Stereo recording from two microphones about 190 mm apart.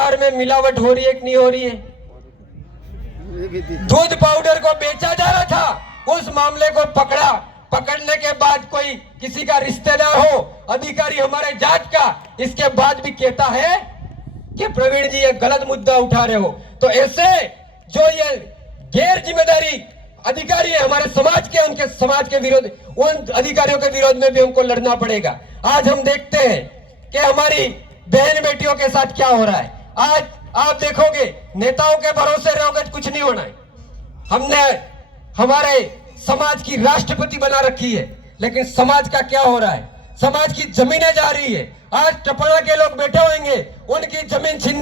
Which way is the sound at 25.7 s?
10° left (ahead or behind).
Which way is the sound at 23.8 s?
30° left (ahead or behind).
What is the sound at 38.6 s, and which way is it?
A man's voice, 25° left (ahead or behind).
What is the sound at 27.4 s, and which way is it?
A man's voice, 10° left (ahead or behind).